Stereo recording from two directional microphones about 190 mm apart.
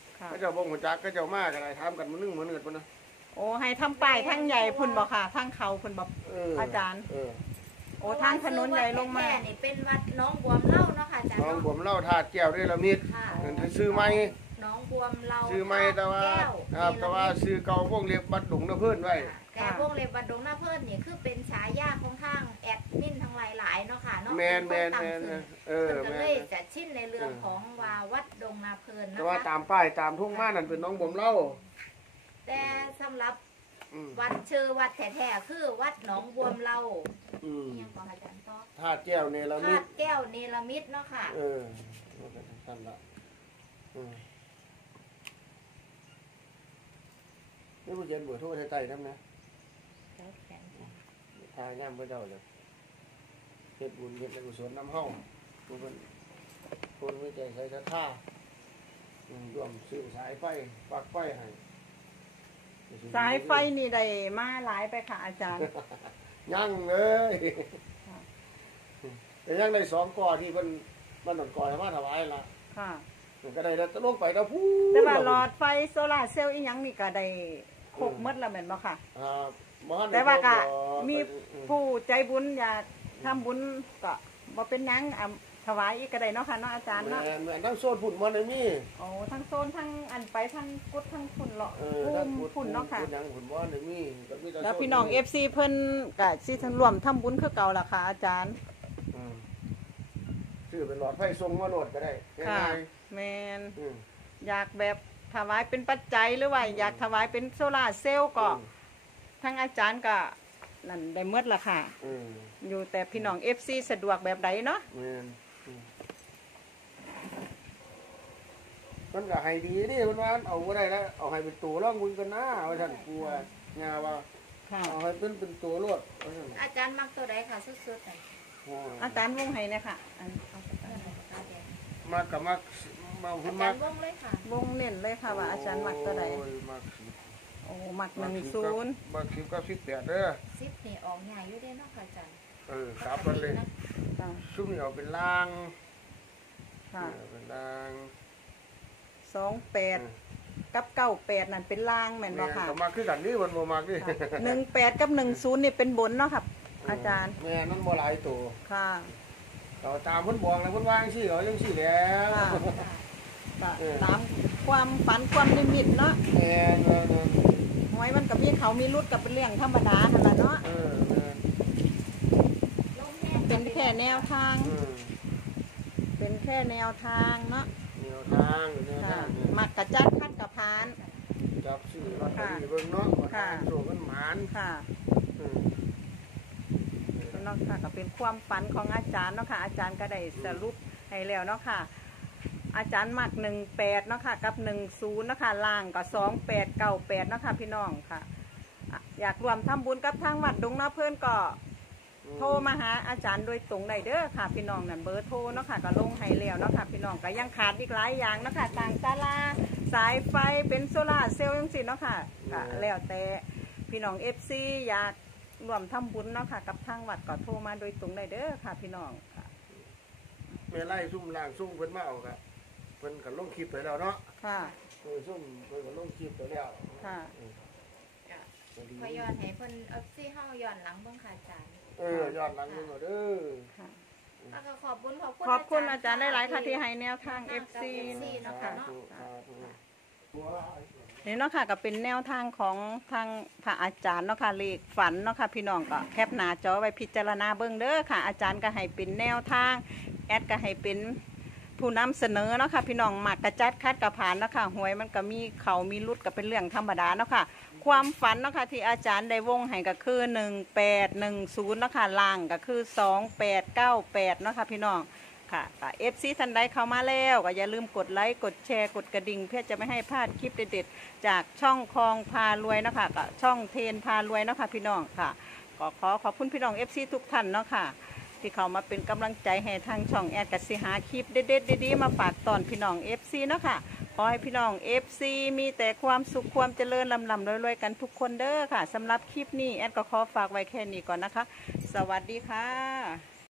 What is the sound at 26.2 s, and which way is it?
A woman's voice, 65° right (ahead or behind).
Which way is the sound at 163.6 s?
25° left (ahead or behind).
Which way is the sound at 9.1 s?
60° right (ahead or behind).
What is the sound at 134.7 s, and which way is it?
Speech, 20° left (ahead or behind).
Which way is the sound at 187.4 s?
10° left (ahead or behind).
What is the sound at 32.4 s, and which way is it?
A woman's voice, 60° right (ahead or behind).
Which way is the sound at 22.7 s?
65° right (ahead or behind).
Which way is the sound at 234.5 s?
60° right (ahead or behind).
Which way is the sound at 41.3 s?
25° right (ahead or behind).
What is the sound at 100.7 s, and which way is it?
Speech, 15° right (ahead or behind).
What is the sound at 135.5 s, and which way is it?
Speech, 20° left (ahead or behind).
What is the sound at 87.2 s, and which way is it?
Speech, 25° right (ahead or behind).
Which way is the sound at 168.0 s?
20° left (ahead or behind).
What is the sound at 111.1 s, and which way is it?
Speech, 40° left (ahead or behind).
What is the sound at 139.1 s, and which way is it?
Speech, 5° right (ahead or behind).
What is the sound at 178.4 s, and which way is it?
Speech, 25° right (ahead or behind).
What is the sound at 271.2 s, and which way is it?
Speech, 5° left (ahead or behind).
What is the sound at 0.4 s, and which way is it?
Speech, centre (ahead or behind).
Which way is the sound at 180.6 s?
20° left (ahead or behind).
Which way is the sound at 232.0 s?
15° right (ahead or behind).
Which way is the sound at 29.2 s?
5° left (ahead or behind).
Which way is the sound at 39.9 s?
55° right (ahead or behind).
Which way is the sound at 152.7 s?
10° right (ahead or behind).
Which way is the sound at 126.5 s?
60° right (ahead or behind).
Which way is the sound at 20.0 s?
65° right (ahead or behind).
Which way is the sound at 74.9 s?
10° left (ahead or behind).